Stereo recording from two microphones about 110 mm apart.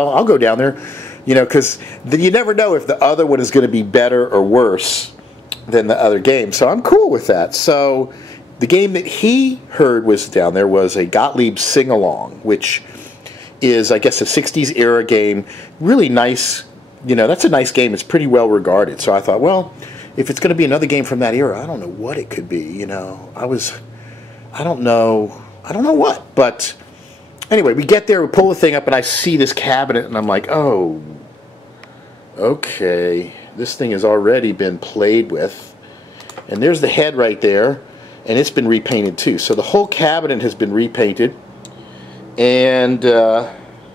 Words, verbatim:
I'll go down there, you know, because you never know if the other one is going to be better or worse than the other game. So I'm cool with that. So the game that he heard was down there was a Gottlieb Sing-Along, which is, I guess, a sixties era game. Really nice, you know, that's a nice game. It's pretty well regarded. So I thought, well, if it's going to be another game from that era, I don't know what it could be, you know. I was, I don't know, I don't know what. But anyway, we get there, we pull the thing up, and I see this cabinet, and I'm like, oh, okay. This thing has already been played with. And there's the head right there, and it's been repainted too. So the whole cabinet has been repainted. And uh,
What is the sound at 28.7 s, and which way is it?
Speech, 20° left (ahead or behind).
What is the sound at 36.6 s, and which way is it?
Speech, 25° left (ahead or behind).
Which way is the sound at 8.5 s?
30° left (ahead or behind).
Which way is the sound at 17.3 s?
20° left (ahead or behind).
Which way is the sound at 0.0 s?
20° left (ahead or behind).